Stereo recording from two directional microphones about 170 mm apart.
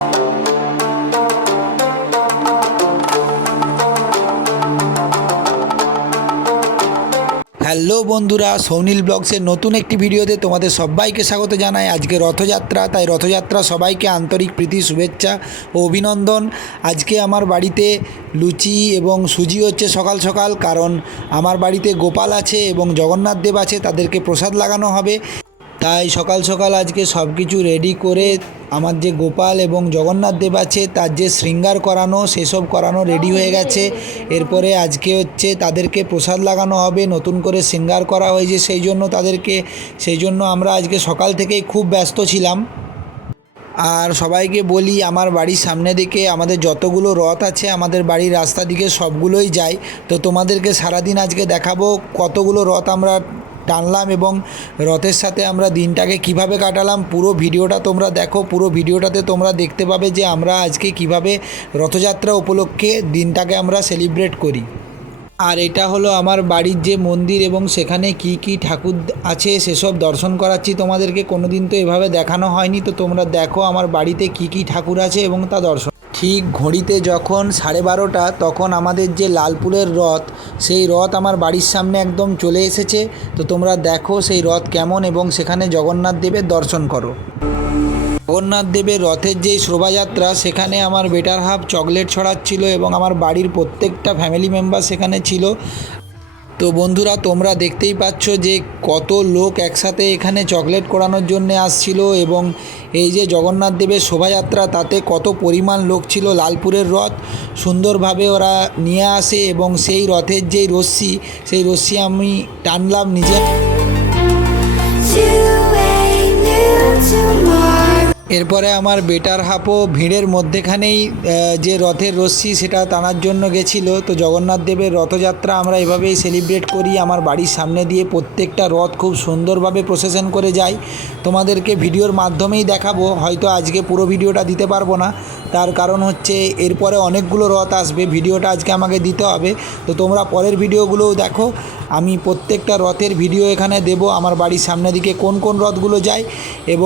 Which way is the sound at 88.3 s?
55° right (ahead or behind).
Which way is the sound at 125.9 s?
45° right (ahead or behind).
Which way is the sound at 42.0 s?
35° right (ahead or behind).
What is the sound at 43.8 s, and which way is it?
A man's voice, 55° right (ahead or behind).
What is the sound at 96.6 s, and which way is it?
A man's voice, 50° right (ahead or behind).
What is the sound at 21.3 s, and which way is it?
A man's voice, 55° right (ahead or behind).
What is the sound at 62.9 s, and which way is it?
A man's voice, 50° right (ahead or behind).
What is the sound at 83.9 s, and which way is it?
Speech, 30° right (ahead or behind).